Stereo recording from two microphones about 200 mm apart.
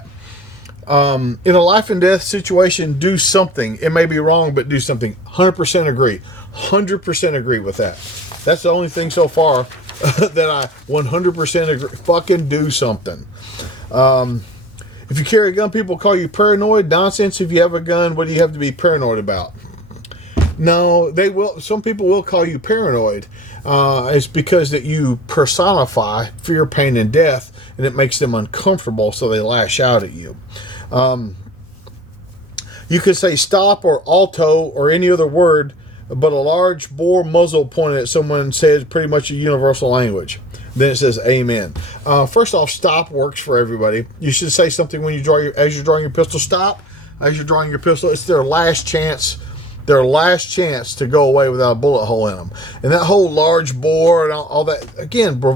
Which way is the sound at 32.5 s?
20° left (ahead or behind).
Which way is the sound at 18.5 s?
30° left (ahead or behind).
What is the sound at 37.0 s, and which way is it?
Speech, 25° left (ahead or behind).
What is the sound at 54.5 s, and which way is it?
Speech, 30° left (ahead or behind).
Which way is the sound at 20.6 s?
45° left (ahead or behind).